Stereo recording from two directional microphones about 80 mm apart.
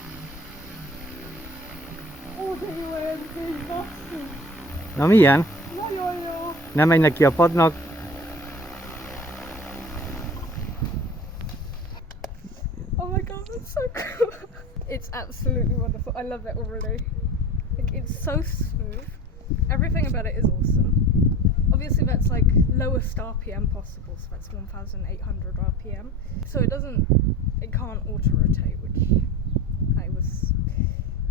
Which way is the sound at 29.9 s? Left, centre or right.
Left.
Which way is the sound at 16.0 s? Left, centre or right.
Centre.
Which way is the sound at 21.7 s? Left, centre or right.
Left.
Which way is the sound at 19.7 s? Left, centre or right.
Left.